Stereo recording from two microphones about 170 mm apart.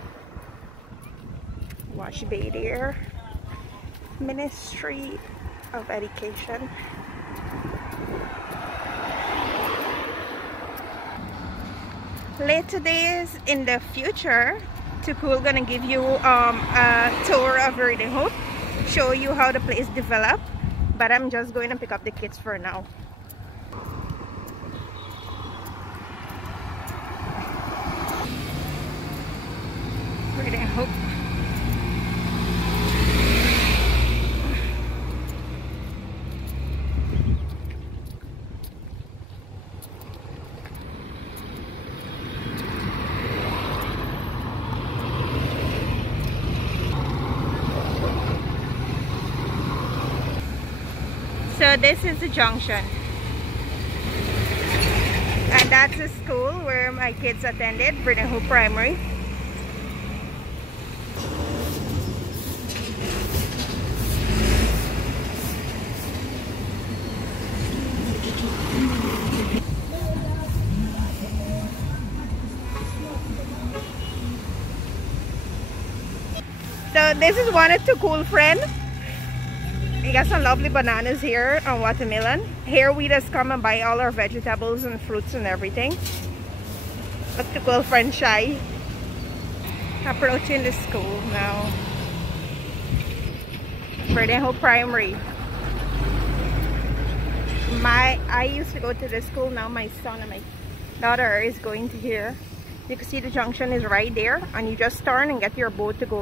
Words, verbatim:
Watch Badir Ministry of Education. Later days in the future, Tukul gonna give you um, a tour of Reading Hope, show you how the place developed, but I'm just going to pick up the kids for now. Reading Hope. So this is the junction, and that's the school where my kids attended, Reading Hope Primary. So this is one of two cool friends. We got some lovely bananas here and watermelon. Here we just come and buy all our vegetables and fruits and everything. Look to cool friend Shai. Approaching the school now. Reading Hope Primary. My I used to go to the school. Now my son and my daughter is going to here. You can see the junction is right there, and you just turn and get your boat to go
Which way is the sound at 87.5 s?
5° left (ahead or behind).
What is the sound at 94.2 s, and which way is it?
Speech, 10° left (ahead or behind).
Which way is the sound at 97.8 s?
10° left (ahead or behind).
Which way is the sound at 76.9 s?
Centre (ahead or behind).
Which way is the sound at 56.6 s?
15° left (ahead or behind).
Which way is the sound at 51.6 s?
10° left (ahead or behind).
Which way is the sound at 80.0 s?
Centre (ahead or behind).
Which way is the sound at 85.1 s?
5° left (ahead or behind).